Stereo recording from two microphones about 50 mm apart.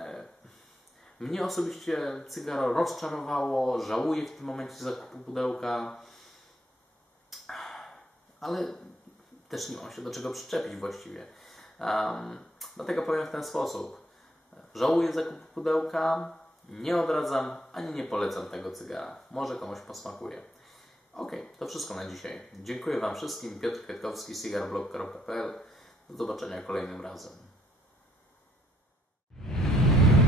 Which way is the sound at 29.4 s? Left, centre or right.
Centre.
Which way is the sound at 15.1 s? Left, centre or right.
Centre.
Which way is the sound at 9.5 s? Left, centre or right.
Centre.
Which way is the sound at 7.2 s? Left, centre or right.
Centre.